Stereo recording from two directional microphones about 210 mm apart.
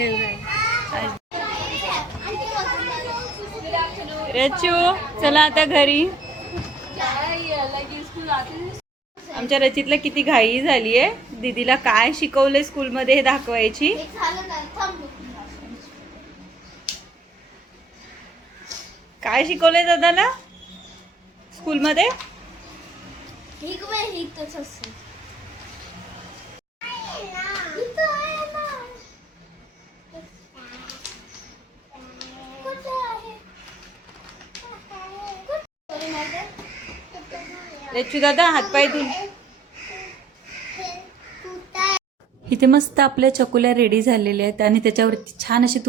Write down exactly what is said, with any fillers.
रचू चला आता घरी. आमच्या रचितला किती घाई झाली आहे. दीदीला काय शिकवलंय स्कूलमध्ये हे दाखवायची. काय शिकवलंय दादाला स्कूलमध्ये. रचू दादा हातपाय धुवून. इथे मस्त आपल्या चकुल्या रेडी झालेल्या आहेत आणि त्याच्यावरती छान अशी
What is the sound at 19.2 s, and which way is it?
A woman's voice, centre (ahead or behind).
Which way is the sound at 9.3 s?
Centre (ahead or behind).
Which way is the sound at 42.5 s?
50° right (ahead or behind).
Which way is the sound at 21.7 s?
Centre (ahead or behind).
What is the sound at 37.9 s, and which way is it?
A woman's voice, centre (ahead or behind).